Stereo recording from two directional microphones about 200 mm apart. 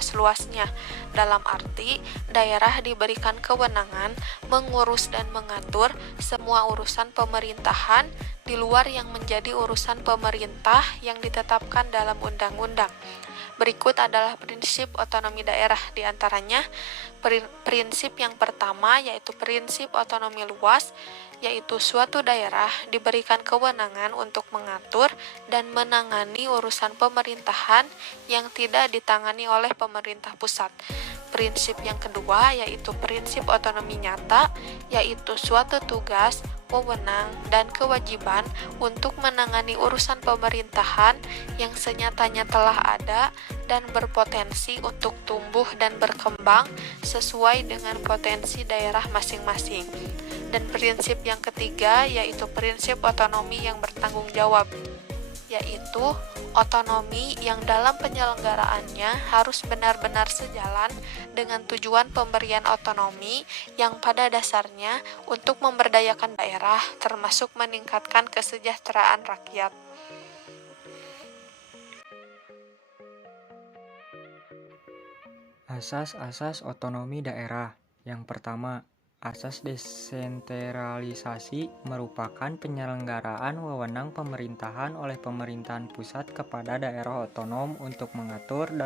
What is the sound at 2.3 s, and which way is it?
A woman's voice, 40° right (ahead or behind).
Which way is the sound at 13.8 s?
40° right (ahead or behind).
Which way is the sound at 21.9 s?
40° right (ahead or behind).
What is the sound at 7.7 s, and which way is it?
A woman's voice, 40° right (ahead or behind).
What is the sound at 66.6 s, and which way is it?
A woman's voice, 50° right (ahead or behind).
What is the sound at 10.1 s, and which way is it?
A woman's voice, 40° right (ahead or behind).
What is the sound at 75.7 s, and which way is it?
Speech, centre (ahead or behind).